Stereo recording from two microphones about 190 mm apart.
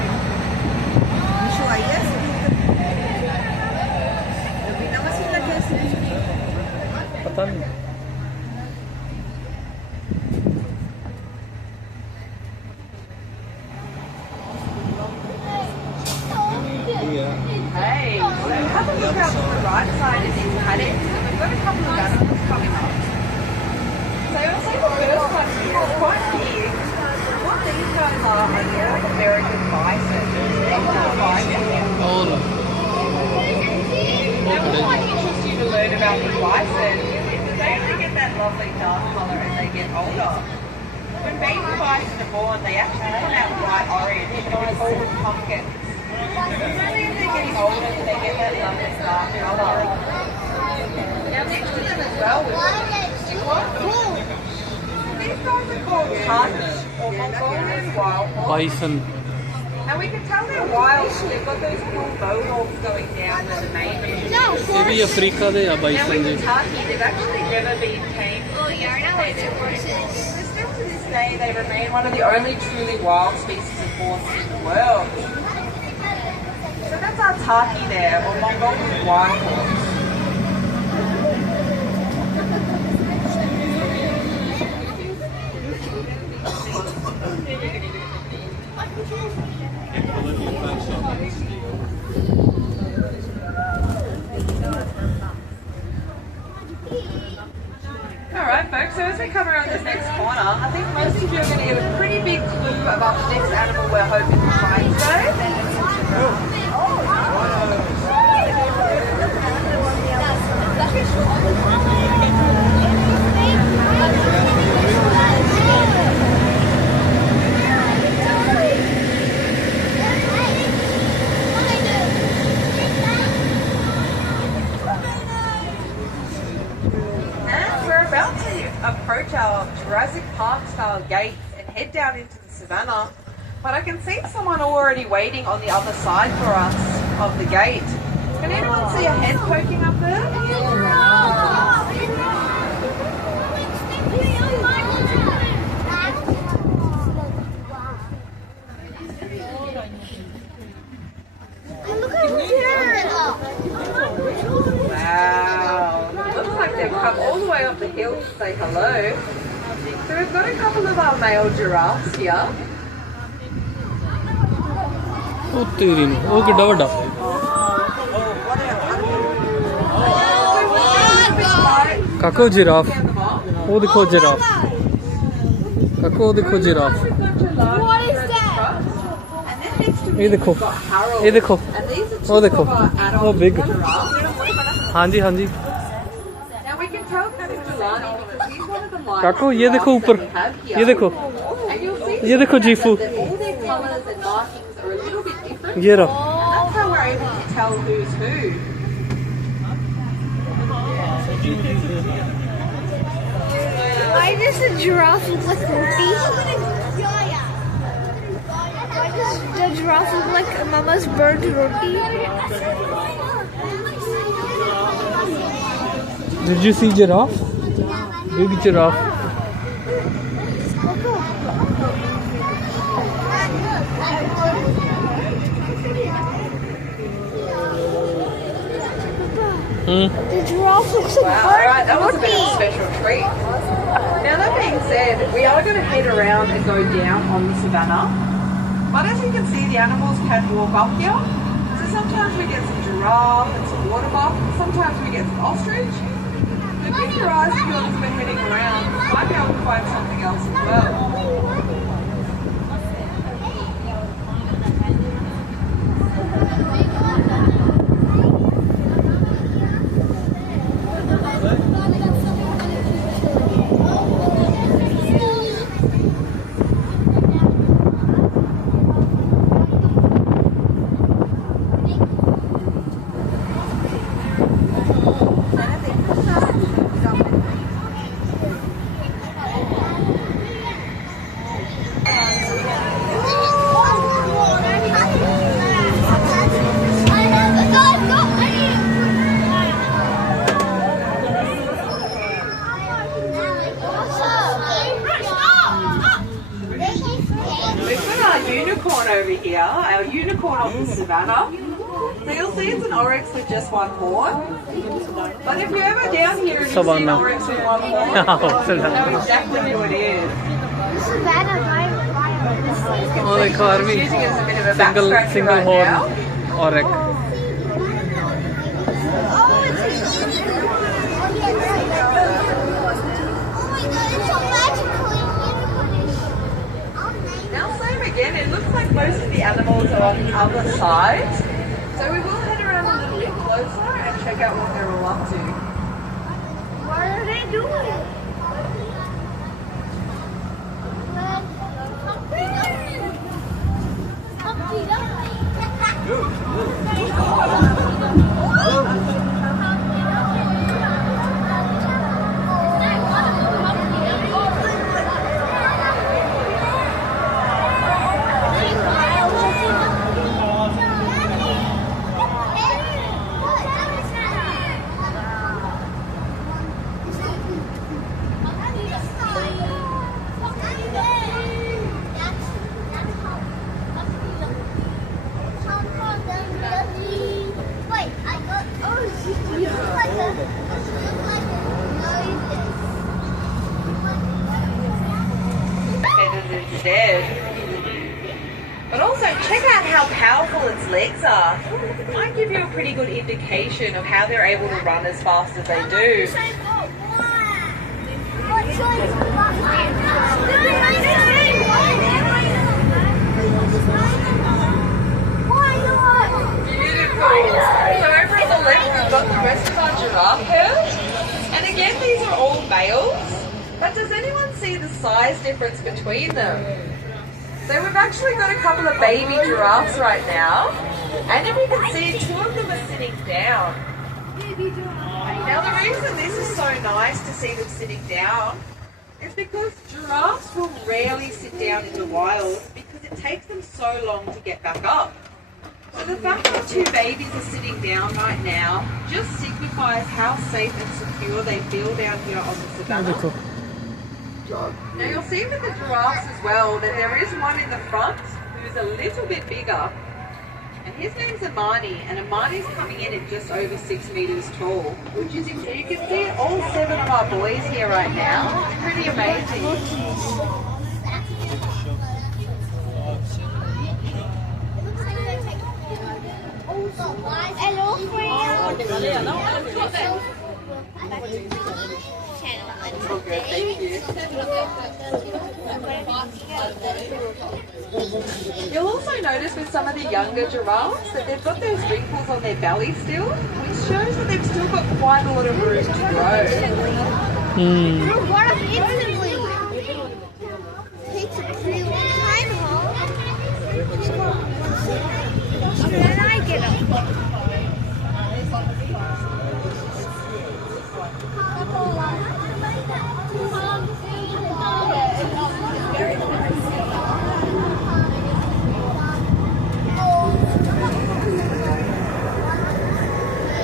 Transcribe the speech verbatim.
Michou aí é escrita. Eu vi não assim daqui assim. Pata नहीं. Hey, have a look out to the right side as you had it. We've got a couple of animals coming up. So I would say the first one here is quite big. What these guys are are more like American bison. They're more bison. Older. That would quite interest you to learn about the bison is that they only get that lovely dark colour as they get older. When baby bison are born, they actually come out bright orange and they're called pumpkins. It's only as they're getting older that they get that lovely dark colour. Now next to them as well, we've got stick ones. These guys are called Tunch or Mongolian wild hogs. Bison. And we can tell they're wild because they've got those cool mohawks going down where the mane is. They be Africa they are bison. Now with the Turkey, they've actually never been tamed. Oh yeah, I know it's horses. Still to this day, they remain one of the only truly wild species of horse in the world. So that's our Turkey there, or Mongolian wild horse. Alright folks, so as we come around this next corner, I think most of you are going to get a pretty big clue about the next animal we're hoping to find today. Approach our Jurassic Park style gates and head down into the savannah, but I can see someone already waiting on the other side for us of the gate. Can anyone see a head poking up there? Wow, looks like they've come all the way up the hill to say hello. So we've got a couple of our male giraffes here. Oh, terin. Oh, good dog. Kako giraffe? Oh, dekho giraffe. Kako dekho giraffe. What is that? Ye dekho. Ye dekho. Oh, dekho. Oh, big. Hanji, hanji. Now we can tell that it's Jelani because he's one of the lions. Kako, ye dekho upar. Ye dekho. And you'll see ye dekho Jifu. That all their colours and markings are a little bit different. Ye ra. And that's how we're able to tell who's who. Why does a giraffe look like Goofy? Why does the giraffe look like Mama's burnt roti? Did you see giraffe? Big giraffe. Mm. The giraffe looks like wow, alright, that was a bit of a special treat. Now that being said, we are going to head around and go down on the savannah. But as you can see, the animals can walk up here. So sometimes we get some giraffe and some water buff. Sometimes we get some ostrich. So keep your eyes peeled as we're heading around. We might be able to find something else as well. Over here, our unicorn of the savannah. So you'll see it's an oryx with just one horn. But if you're ever down here and you see an oryx with one horn, you know exactly who it is. The savannah virus. Oh, they call me using it as a bit of a single, single right horn now. Oryx. Again, it looks like most of the animals are on the other side, so we will head around a little bit closer and check out what they're all up to. What are they doing? But also check out how powerful its legs are. It might give you a pretty good indication of how they're able to run as fast as they do. Beautiful. So over on the left we've got the rest of our giraffe herd. And again, these are all males. But does anyone see the size difference between them? So we've actually got a couple of baby giraffes right now, and if you can see, two of them are sitting down. Now the reason this is so nice to see them sitting down is because giraffes will rarely sit down in the wild because it takes them so long to get back up. So the fact that two babies are sitting down right now just signifies how safe and secure they feel down here on the savannah. Now you'll see with the giraffes as well that there is one in the front who's a little bit bigger, and his name's Amani, and Amani's coming in at just over six meters tall, which is, so you can see all seven of our boys here right now. It's pretty amazing. Okay, thank you. You'll also notice with some of the younger giraffes that they've got those wrinkles on their belly still, which shows that they've still got quite a lot of room to grow. Mm. What if instantly? It takes a pretty long time, huh? When I get them.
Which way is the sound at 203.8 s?
55° left (ahead or behind).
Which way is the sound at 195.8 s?
10° left (ahead or behind).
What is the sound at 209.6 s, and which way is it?
Speech, 50° left (ahead or behind).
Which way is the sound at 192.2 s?
10° right (ahead or behind).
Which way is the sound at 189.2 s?
5° right (ahead or behind).